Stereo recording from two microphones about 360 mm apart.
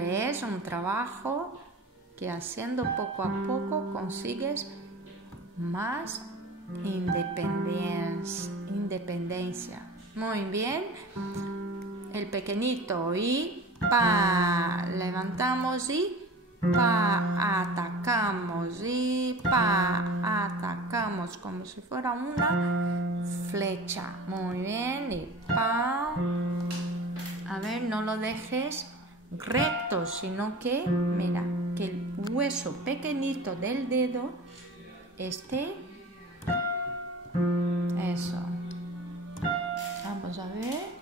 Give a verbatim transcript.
Es un trabajo que haciendo poco a poco consigues más independencia. independencia. Muy bien. El pequeñito y pa, levantamos y pa, atacamos y pa, atacamos como si fuera una flecha. Muy bien. Y pa. A ver, no lo dejes recto, sino que, mira, que el hueso pequeñito del dedo esté. Eso. Vamos a ver.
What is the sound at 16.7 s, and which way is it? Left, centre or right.
Speech, centre.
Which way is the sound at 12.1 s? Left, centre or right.
Centre.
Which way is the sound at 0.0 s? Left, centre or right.
Centre.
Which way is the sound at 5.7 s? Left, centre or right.
Centre.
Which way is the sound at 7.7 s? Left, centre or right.
Centre.